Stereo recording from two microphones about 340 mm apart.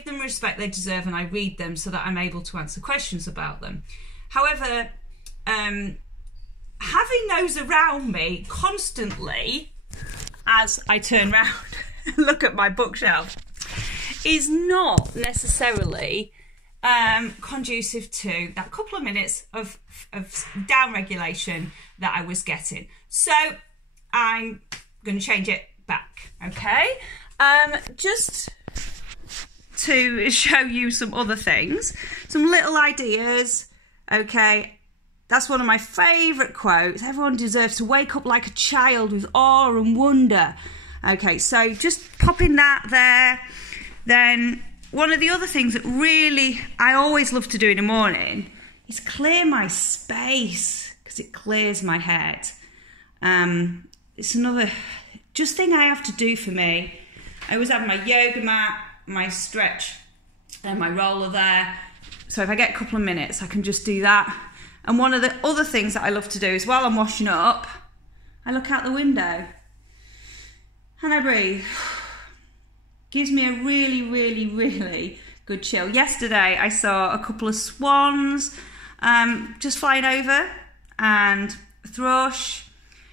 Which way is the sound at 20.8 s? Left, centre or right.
Centre.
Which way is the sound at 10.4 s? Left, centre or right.
Centre.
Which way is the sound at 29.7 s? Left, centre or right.
Centre.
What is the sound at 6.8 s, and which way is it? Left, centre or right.
Speech, centre.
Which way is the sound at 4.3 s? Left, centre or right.
Centre.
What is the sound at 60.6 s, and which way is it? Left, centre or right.
A man's voice, right.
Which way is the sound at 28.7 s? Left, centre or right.
Right.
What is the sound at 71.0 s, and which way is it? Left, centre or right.
A woman's voice, centre.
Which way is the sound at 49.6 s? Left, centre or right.
Centre.